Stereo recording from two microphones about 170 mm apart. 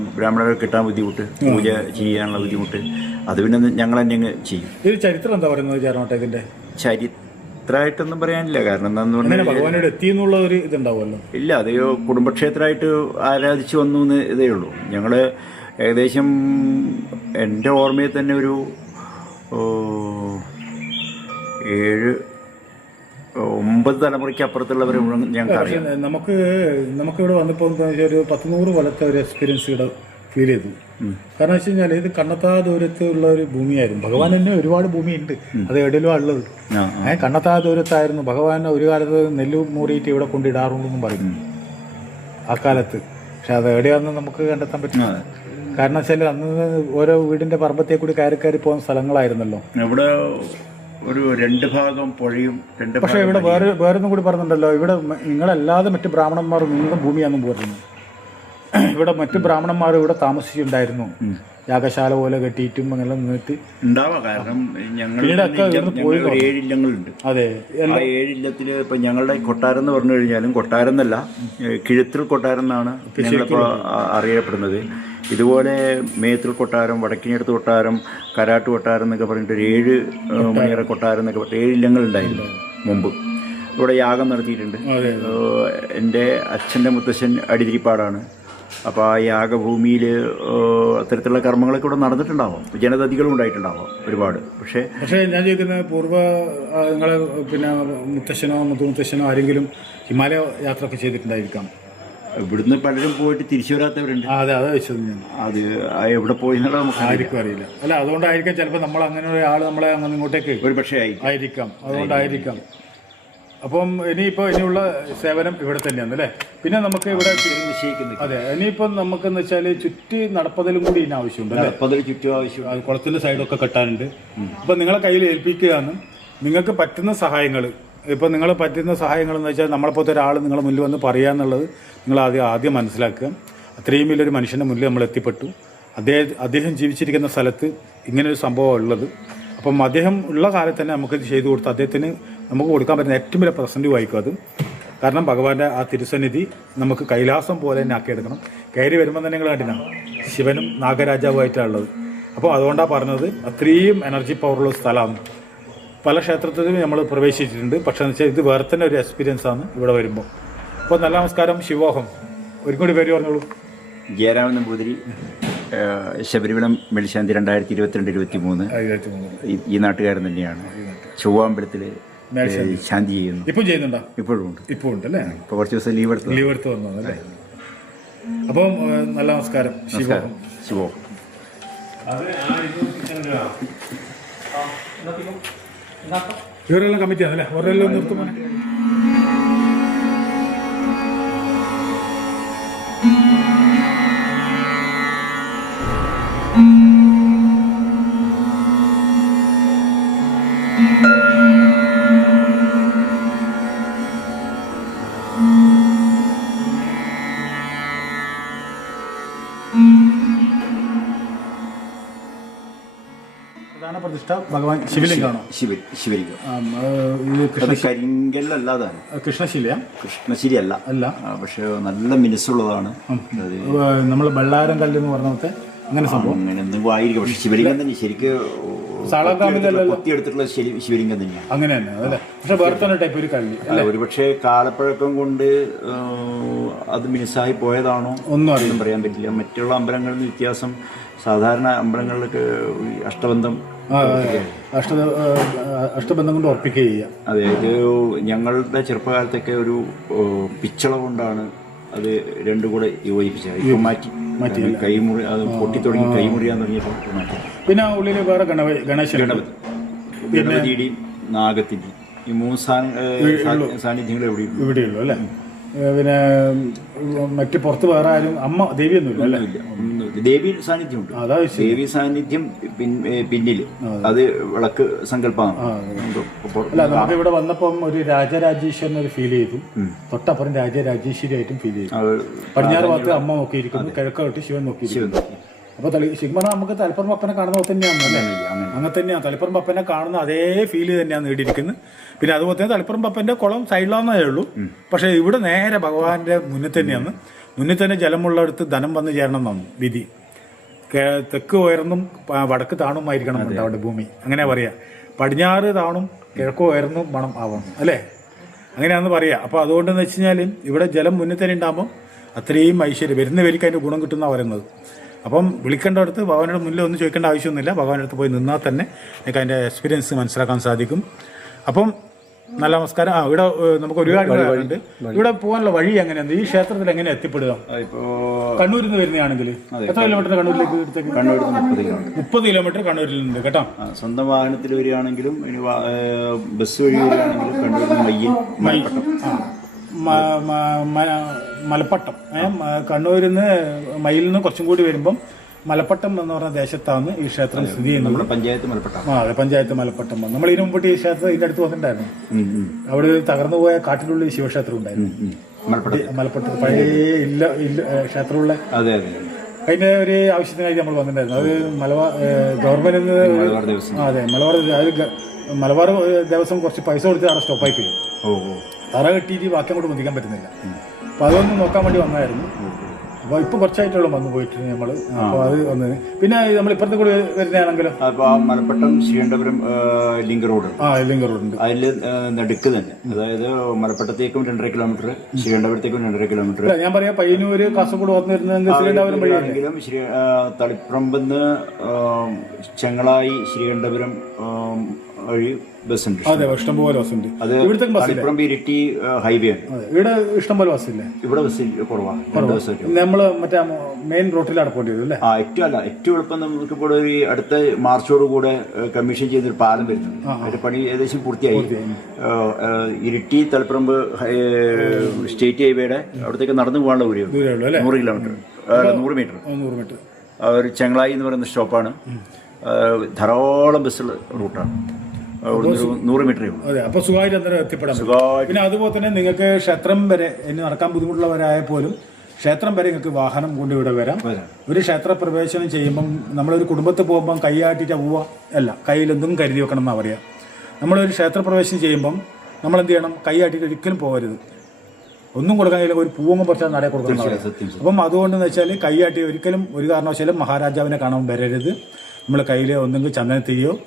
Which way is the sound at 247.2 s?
25° left (ahead or behind).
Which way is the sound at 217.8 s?
25° left (ahead or behind).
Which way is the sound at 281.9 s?
30° left (ahead or behind).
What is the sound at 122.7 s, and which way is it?
A man's voice, 30° right (ahead or behind).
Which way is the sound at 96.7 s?
85° right.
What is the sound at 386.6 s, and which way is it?
A man's voice, 25° right (ahead or behind).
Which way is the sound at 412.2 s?
20° left (ahead or behind).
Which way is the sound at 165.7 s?
5° left (ahead or behind).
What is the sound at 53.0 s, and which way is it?
A man's voice, 10° right (ahead or behind).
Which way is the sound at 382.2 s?
25° left (ahead or behind).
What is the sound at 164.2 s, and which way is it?
Speech, 25° left (ahead or behind).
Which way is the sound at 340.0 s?
20° right (ahead or behind).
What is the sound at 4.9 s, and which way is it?
A man's voice, 75° right (ahead or behind).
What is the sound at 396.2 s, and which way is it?
A man's voice, 30° right (ahead or behind).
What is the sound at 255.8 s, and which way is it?
Speech, 30° left (ahead or behind).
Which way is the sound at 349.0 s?
20° right (ahead or behind).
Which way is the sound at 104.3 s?
35° right (ahead or behind).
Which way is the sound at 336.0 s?
25° left (ahead or behind).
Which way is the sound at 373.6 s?
20° right (ahead or behind).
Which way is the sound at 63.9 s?
90° left.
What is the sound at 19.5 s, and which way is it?
A man's voice, 5° right (ahead or behind).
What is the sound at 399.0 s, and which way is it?
Speech, 30° left (ahead or behind).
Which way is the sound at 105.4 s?
30° left (ahead or behind).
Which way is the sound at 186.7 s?
70° right (ahead or behind).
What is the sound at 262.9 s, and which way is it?
Speech, 25° left (ahead or behind).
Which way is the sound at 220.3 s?
25° left (ahead or behind).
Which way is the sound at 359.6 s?
20° right (ahead or behind).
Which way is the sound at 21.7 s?
Centre (ahead or behind).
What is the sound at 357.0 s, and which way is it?
A man's voice, 20° right (ahead or behind).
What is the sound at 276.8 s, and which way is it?
A man's voice, 20° right (ahead or behind).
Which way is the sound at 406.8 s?
25° left (ahead or behind).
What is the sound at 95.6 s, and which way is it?
A man's voice, 70° right (ahead or behind).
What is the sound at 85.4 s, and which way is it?
A man's voice, 10° right (ahead or behind).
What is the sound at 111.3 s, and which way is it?
A man's voice, 30° right (ahead or behind).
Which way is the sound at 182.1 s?
55° right (ahead or behind).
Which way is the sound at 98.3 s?
90° right.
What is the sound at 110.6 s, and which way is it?
Speech, 40° left (ahead or behind).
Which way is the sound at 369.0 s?
20° right (ahead or behind).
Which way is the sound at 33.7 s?
35° right (ahead or behind).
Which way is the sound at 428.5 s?
50° right (ahead or behind).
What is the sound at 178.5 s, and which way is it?
A man's voice, 80° right.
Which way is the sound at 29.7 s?
75° right (ahead or behind).